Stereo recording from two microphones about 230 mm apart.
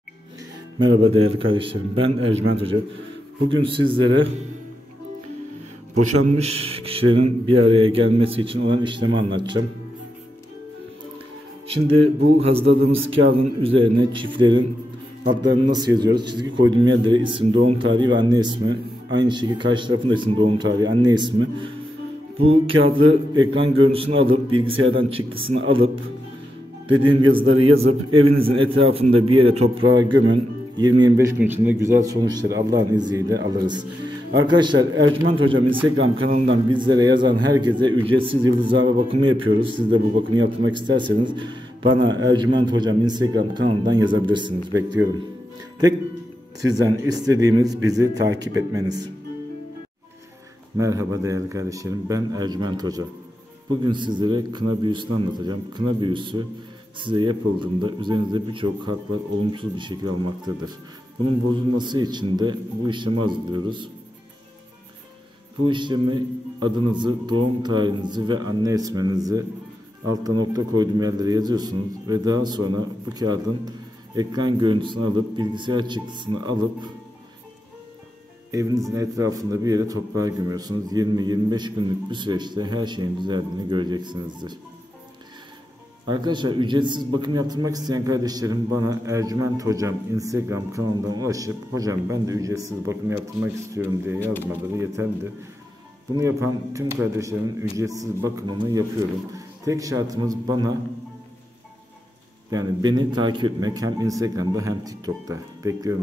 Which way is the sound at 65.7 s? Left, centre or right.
Centre.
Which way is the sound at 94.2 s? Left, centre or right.
Centre.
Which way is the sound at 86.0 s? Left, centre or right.
Centre.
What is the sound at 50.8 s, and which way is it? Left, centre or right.
A man's voice, centre.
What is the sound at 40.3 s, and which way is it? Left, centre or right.
Speech, right.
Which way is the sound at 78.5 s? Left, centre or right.
Centre.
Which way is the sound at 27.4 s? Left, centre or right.
Right.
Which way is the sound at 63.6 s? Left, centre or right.
Centre.